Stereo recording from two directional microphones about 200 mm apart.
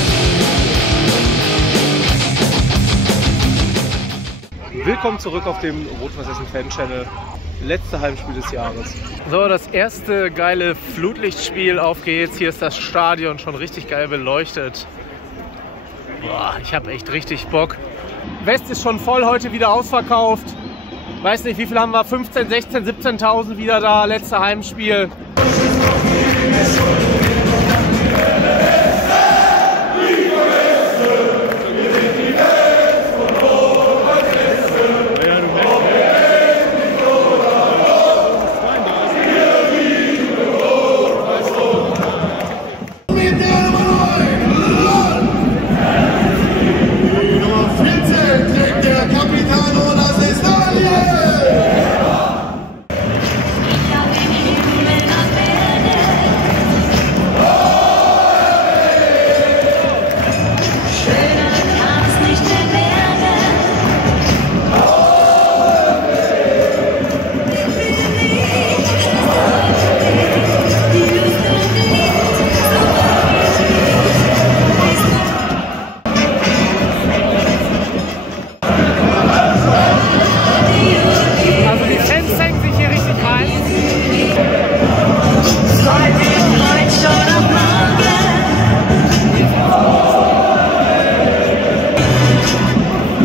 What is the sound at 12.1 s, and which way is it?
Speech, 5° left (ahead or behind).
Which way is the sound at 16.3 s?
30° left (ahead or behind).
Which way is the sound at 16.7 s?
5° left (ahead or behind).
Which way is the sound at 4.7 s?
Centre (ahead or behind).